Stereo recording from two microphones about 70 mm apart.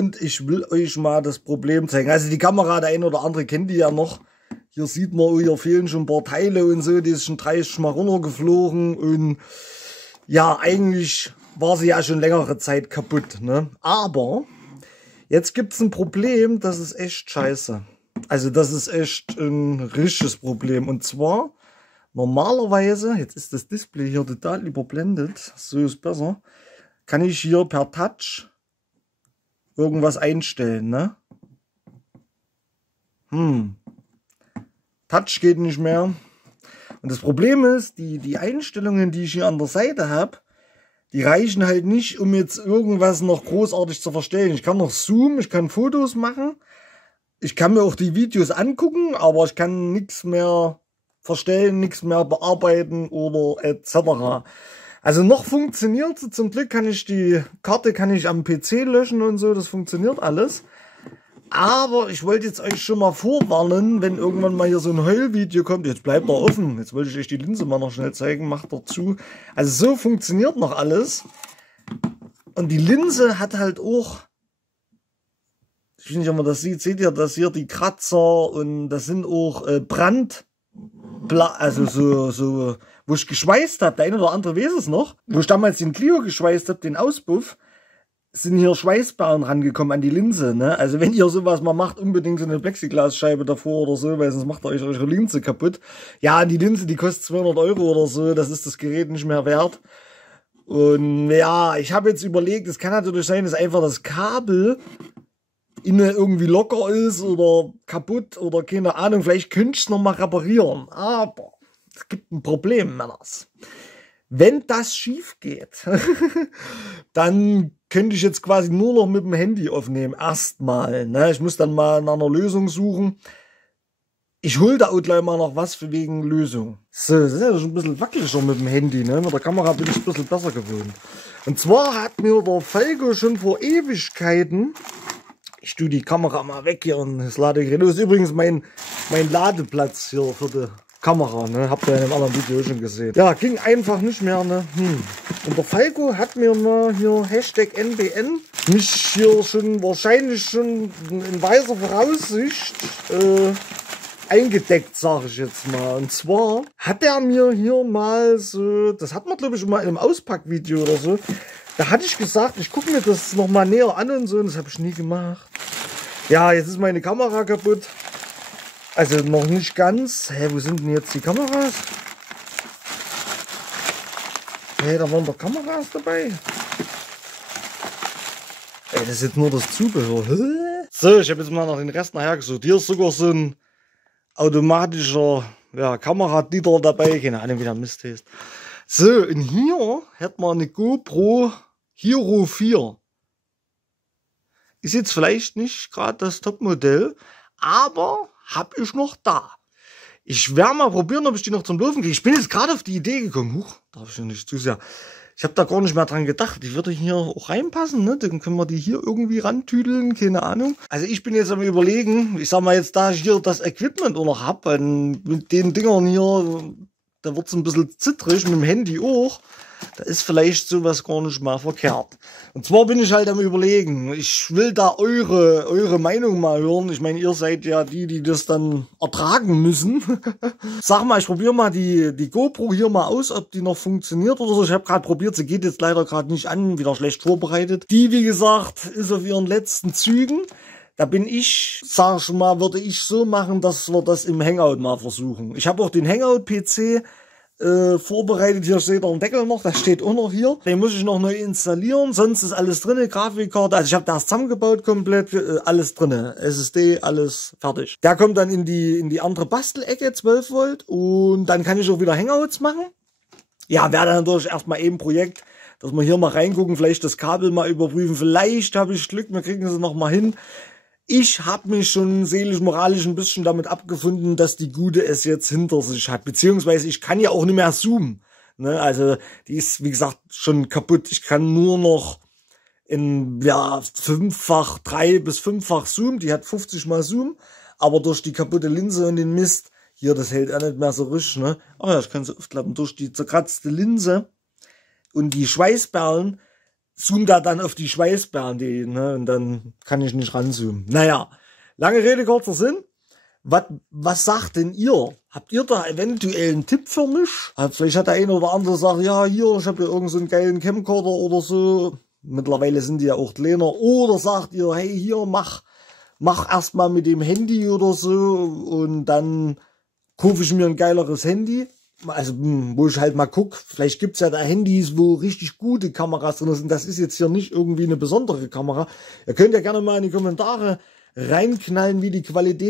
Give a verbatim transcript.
Und ich will euch mal das Problem zeigen. Also die Kamera, der ein oder andere kennt die ja noch. Hier sieht man, hier fehlen schon ein paar Teile und so. Die ist schon dreißig Mal runtergeflogen. Und ja, eigentlich war sie ja schon längere Zeit kaputt. Ne? Aber jetzt gibt es ein Problem, das ist echt scheiße. Also das ist echt ein richtiges Problem. Und zwar, normalerweise, jetzt ist das Display hier total überblendet. So ist besser. Kann ich hier per Touch irgendwas einstellen, ne? Hm. Touch geht nicht mehr. Und das Problem ist, die, die Einstellungen, die ich hier an der Seite habe, die reichen halt nicht, um jetzt irgendwas noch großartig zu verstellen. Ich kann noch zoomen, ich kann Fotos machen, ich kann mir auch die Videos angucken, aber ich kann nichts mehr verstellen, nichts mehr bearbeiten oder et cetera. Also noch funktioniert sie. Zum Glück kann ich die Karte kann ich am P C löschen und so. Das funktioniert alles. Aber ich wollte jetzt euch schon mal vorwarnen, wenn irgendwann mal hier so ein Heulvideo kommt. Jetzt bleibt er offen. Jetzt wollte ich euch die Linse mal noch schnell zeigen. Macht er zu. Also so funktioniert noch alles. Und die Linse hat halt auch, ich weiß nicht, ob man das sieht. Seht ihr das hier? Die Kratzer und das sind auch äh, Brand. Also so, so, wo ich geschweißt habe, der eine oder andere weiß es noch, wo ich damals den Clio geschweißt habe, den Auspuff, sind hier Schweißperlen rangekommen an die Linse, ne? Also wenn ihr sowas mal macht, unbedingt so eine Plexiglasscheibe davor oder so, weil sonst macht ihr euch eure Linse kaputt. Ja, die Linse, die kostet zweihundert Euro oder so, das ist das Gerät nicht mehr wert. Und ja, ich habe jetzt überlegt, es kann natürlich sein, dass einfach das Kabel innen irgendwie locker ist oder kaputt oder keine Ahnung, vielleicht könnte ich es nochmal reparieren. Aber es gibt ein Problem, Männers. Wenn das schief geht, dann könnte ich jetzt quasi nur noch mit dem Handy aufnehmen. Erstmal. Ne? Ich muss dann mal nach einer Lösung suchen. Ich hole da auch gleich mal noch was für wegen Lösung. So, das ist ja schon ein bisschen wackeliger mit dem Handy. Ne? Mit der Kamera bin ich ein bisschen besser gewohnt. Und zwar hat mir der Falco schon vor Ewigkeiten, ich tue die Kamera mal weg hier und das Ladegerät. Das ist übrigens mein, mein Ladeplatz hier für die Kamera, ne? Habt ihr in einem anderen Video schon gesehen. Ja, ging einfach nicht mehr, ne? Hm. Und der Falco hat mir mal hier Hashtag N B N mich hier schon wahrscheinlich schon in weiser Voraussicht äh, eingedeckt, sage ich jetzt mal. Und zwar hat er mir hier mal so, das hat man glaube ich mal in einem Auspackvideo oder so, da hatte ich gesagt, ich gucke mir das nochmal näher an und so, und das habe ich nie gemacht. Ja, jetzt ist meine Kamera kaputt. Also noch nicht ganz. Hä, wo sind denn jetzt die Kameras? Hä, da waren doch Kameras dabei. Ey, das ist jetzt nur das Zubehör. Hä? So, ich habe jetzt mal nach den Rest nachher gesucht. Hier ist sogar so ein automatischer ja, Kameradieder dabei, keine Ahnung wie der Mist heißt. So, und hier hätten wir eine GoPro Hero vier. Ist jetzt vielleicht nicht gerade das Topmodell, aber habe ich noch da. Ich werde mal probieren, ob ich die noch zum Laufen kriege. Ich bin jetzt gerade auf die Idee gekommen. Huch, darf ich ja nicht zu sehr. Ich habe da gar nicht mehr dran gedacht. Die würde hier auch reinpassen, ne? Dann können wir die hier irgendwie rantüdeln, keine Ahnung. Also ich bin jetzt am Überlegen, ich sag mal jetzt, da ich hier das Equipment auch noch habe, mit den Dingern hier, da wird es ein bisschen zittrig, mit dem Handy auch. Da ist vielleicht sowas gar nicht mal verkehrt. Und zwar bin ich halt am Überlegen, ich will da eure, eure Meinung mal hören. Ich meine, ihr seid ja die, die das dann ertragen müssen. Sag mal, ich probiere mal die, die GoPro hier mal aus, ob die noch funktioniert oder so. Ich habe gerade probiert, sie geht jetzt leider gerade nicht an, wieder schlecht vorbereitet. Die, wie gesagt, ist auf ihren letzten Zügen. Da bin ich, sag ich mal, würde ich so machen, dass wir das im Hangout mal versuchen. Ich habe auch den Hangout-P C Äh, vorbereitet. Hier steht der Deckel noch, das steht auch noch hier. Den muss ich noch neu installieren, sonst ist alles drin, Grafikkarte, also ich habe das zusammengebaut komplett, äh, alles drin, S S D, alles fertig. Der kommt dann in die in die andere Bastelecke, zwölf Volt, und dann kann ich auch wieder Hangouts machen. Ja, wäre dann natürlich erstmal eben Projekt, dass wir hier mal reingucken, vielleicht das Kabel mal überprüfen, vielleicht habe ich Glück, wir kriegen sie noch mal hin. Ich habe mich schon seelisch-moralisch ein bisschen damit abgefunden, dass die Gute es jetzt hinter sich hat. Beziehungsweise ich kann ja auch nicht mehr zoomen. Ne? Also die ist, wie gesagt, schon kaputt. Ich kann nur noch in ja, fünffach, drei bis fünffach Zoom. Die hat fünfzig mal Zoom. Aber durch die kaputte Linse und den Mist, hier, das hält auch nicht mehr so richtig. Ne? Ach ja, ich kann so aufklappen. Durch die zerkratzte Linse und die Schweißperlen zoom da dann auf die Schweißperlen, die, ne, und dann kann ich nicht ranzoomen. Naja, lange Rede, kurzer Sinn. Was, was sagt denn ihr? Habt ihr da eventuell einen Tipp für mich? Also vielleicht hat der eine oder andere gesagt, ja, hier, ich habe ja irgend so einen geilen Camcorder oder so. Mittlerweile sind die ja auch kleiner. Oder sagt ihr, hey, hier, mach, mach erstmal mit dem Handy oder so und dann kaufe ich mir ein geileres Handy. Also, wo ich halt mal gucke, vielleicht gibt's ja da Handys, wo richtig gute Kameras drin sind. Das ist jetzt hier nicht irgendwie eine besondere Kamera. Ihr könnt ja gerne mal in die Kommentare reinknallen, wie die Qualität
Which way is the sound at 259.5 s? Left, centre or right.
Left.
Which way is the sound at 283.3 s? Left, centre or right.
Left.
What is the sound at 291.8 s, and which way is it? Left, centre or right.
Speech, centre.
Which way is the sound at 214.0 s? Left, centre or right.
Centre.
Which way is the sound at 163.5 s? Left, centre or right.
Centre.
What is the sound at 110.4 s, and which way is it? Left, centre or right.
Speech, centre.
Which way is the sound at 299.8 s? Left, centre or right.
Left.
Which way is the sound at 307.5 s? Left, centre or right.
Left.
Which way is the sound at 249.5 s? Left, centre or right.
Left.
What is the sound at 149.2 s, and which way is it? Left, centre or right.
Speech, left.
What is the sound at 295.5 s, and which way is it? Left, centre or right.
Speech, left.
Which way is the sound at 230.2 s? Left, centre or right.
Left.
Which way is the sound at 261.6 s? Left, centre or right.
Left.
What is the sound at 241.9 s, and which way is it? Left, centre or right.
Speech, left.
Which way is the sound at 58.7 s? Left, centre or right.
Left.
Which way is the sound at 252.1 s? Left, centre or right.
Left.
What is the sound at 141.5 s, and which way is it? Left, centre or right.
Speech, left.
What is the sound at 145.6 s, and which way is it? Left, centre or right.
Speech, left.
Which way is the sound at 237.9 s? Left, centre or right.
Left.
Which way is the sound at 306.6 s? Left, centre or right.
Left.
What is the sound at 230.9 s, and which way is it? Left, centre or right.
Speech, left.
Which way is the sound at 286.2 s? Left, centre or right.
Left.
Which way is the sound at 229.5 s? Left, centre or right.
Left.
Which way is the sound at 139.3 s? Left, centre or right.
Centre.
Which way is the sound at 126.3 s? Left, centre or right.
Centre.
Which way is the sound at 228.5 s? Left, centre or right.
Left.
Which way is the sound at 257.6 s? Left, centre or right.
Left.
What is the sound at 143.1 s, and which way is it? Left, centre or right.
Speech, left.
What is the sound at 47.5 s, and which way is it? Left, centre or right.
A man's voice, centre.